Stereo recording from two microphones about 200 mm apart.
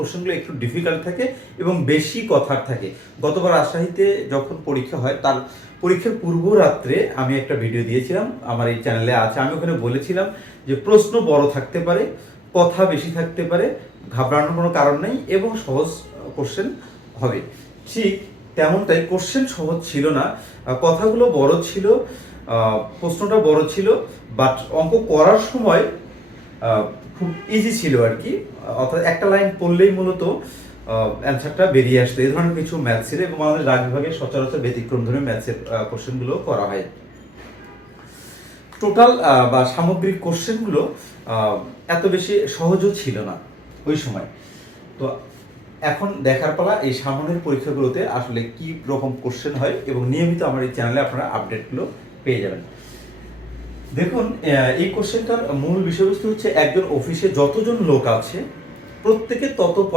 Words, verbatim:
প্রশ্নগুলো একটু ডিফিকাল্ট থাকে এবং বেশি কথার থাকে। গতবার রাজশাহীতে যখন পরীক্ষা হয় তার পরীক্ষার পূর্ব রাত্রে আমি একটা ভিডিও দিয়েছিলাম, আমার এই চ্যানেলে আছে। আমি ওখানে বলেছিলাম যে প্রশ্ন বড় থাকতে পারে, কথা বেশি থাকতে পারে, ঘাবড়ানোর কোনো কারণ নেই এবং সহজ কোশ্চেন হবে। ঠিক তেমনটাই কোশ্চেন সহজ ছিল না, কথাগুলো বড় ছিল, প্রশ্নটা বড় ছিল, বাট অঙ্ক করার সময় খুব ইজি ছিল আর কি। অর্থাৎ একটা লাইন পড়লেই মূলত অ্যান্সারটা বেরিয়ে আসতো। এই ধরনের কিছু ম্যাথ ছিল এবং আমাদের ডাক বিভাগে সচরাচর ব্যতিক্রম ধরে ম্যাথের কোশ্চেনগুলো করা হয়। টোটাল বা সামগ্রিক কোশ্চেনগুলো এত বেশি সহজও ছিল না ওই সময়। তো এখন দেখার পালা এই সামনের পরীক্ষাগুলোতে আসলে কি রকম কোশ্চেন হয় এবং নিয়মিত আমার এই চ্যানেলে আপনারা আপডেটগুলো পেয়ে যাবেন। দেখুন, এই কোশ্চেনটার মূল বিষয়বস্তু হচ্ছে একজন অফিসে যতজন লোক আছে প্রত্যেকে তত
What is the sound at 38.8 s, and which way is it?
Speech, 15° left (ahead or behind).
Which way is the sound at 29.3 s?
10° left (ahead or behind).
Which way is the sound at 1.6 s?
10° left (ahead or behind).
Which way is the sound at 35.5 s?
10° left (ahead or behind).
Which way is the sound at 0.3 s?
10° left (ahead or behind).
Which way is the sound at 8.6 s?
10° left (ahead or behind).